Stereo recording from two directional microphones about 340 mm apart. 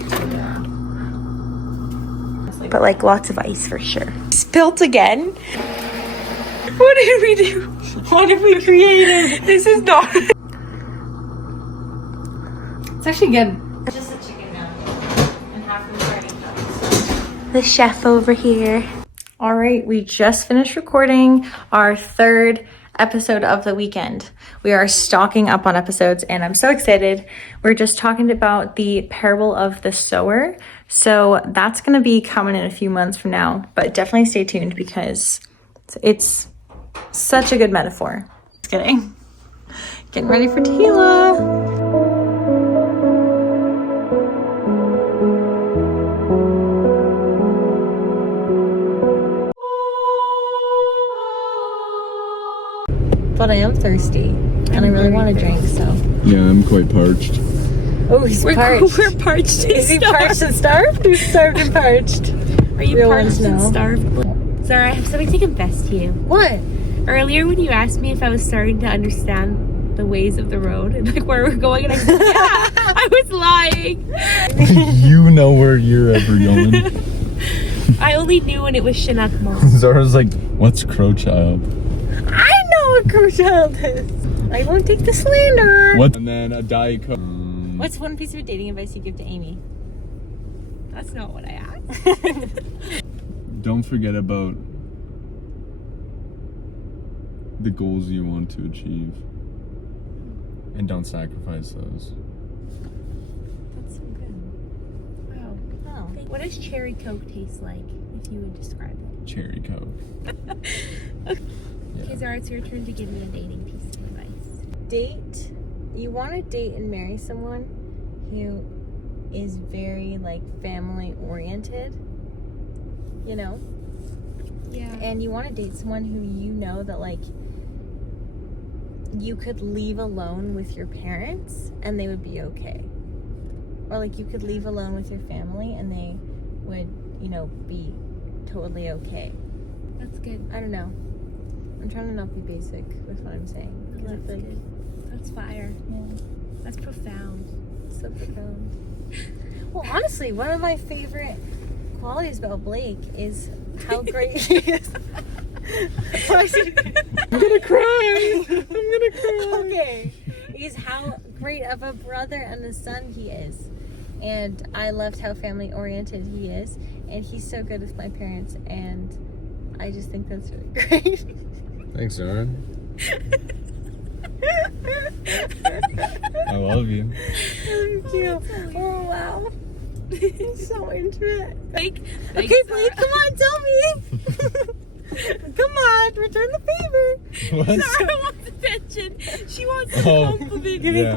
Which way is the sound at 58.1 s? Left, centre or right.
Centre.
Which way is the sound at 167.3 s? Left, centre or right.
Centre.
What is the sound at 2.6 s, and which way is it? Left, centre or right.
Speech, centre.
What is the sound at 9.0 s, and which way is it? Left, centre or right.
Speech, centre.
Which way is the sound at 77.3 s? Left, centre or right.
Centre.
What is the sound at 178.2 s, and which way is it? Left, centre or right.
A woman's voice, centre.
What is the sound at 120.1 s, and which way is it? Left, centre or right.
Speech, centre.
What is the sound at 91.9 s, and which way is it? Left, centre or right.
A woman's voice, centre.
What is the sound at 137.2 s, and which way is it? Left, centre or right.
Speech, centre.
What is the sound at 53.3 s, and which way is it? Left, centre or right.
Speech, centre.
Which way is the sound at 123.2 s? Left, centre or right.
Centre.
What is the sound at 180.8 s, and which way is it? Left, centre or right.
A woman's voice, centre.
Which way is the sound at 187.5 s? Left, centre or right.
Centre.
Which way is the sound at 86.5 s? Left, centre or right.
Left.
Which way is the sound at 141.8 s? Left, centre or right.
Centre.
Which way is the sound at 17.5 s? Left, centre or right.
Centre.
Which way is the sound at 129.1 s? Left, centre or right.
Centre.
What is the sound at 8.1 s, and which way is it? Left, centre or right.
A woman's voice, centre.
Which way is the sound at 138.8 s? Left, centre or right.
Centre.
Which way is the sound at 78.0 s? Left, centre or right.
Centre.